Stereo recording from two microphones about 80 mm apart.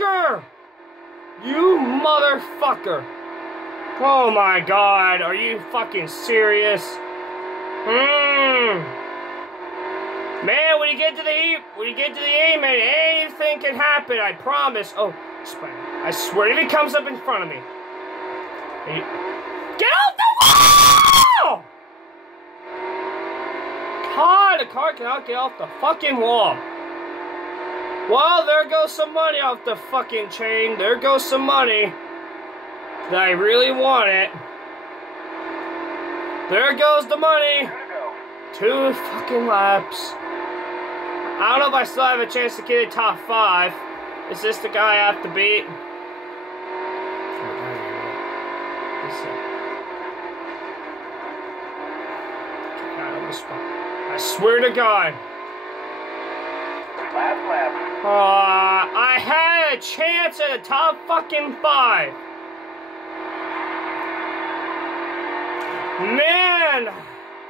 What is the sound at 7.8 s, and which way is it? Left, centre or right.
Sheep, right.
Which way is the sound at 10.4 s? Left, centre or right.
Right.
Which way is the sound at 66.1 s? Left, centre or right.
Right.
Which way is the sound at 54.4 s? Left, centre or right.
Right.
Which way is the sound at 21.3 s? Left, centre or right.
Right.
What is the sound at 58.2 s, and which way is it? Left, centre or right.
Speech, right.